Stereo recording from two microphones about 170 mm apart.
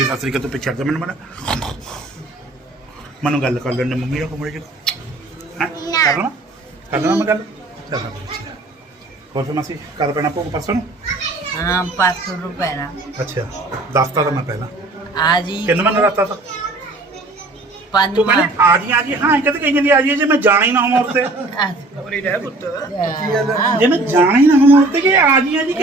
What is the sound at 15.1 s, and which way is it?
Speech, 25° left (ahead or behind).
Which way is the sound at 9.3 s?
20° right (ahead or behind).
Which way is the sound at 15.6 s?
10° right (ahead or behind).